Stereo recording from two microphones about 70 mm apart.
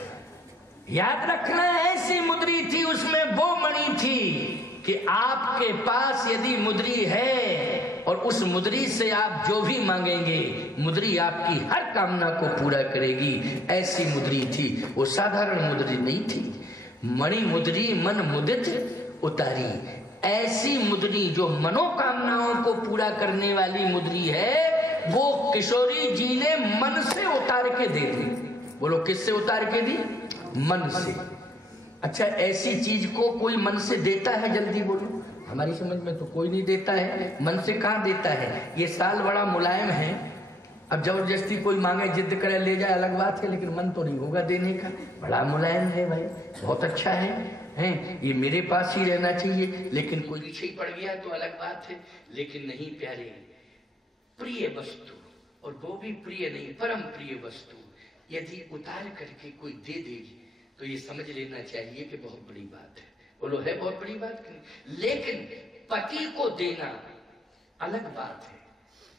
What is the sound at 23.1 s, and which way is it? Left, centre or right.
A man's voice, left.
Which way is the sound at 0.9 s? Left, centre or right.
Left.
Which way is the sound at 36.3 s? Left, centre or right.
Left.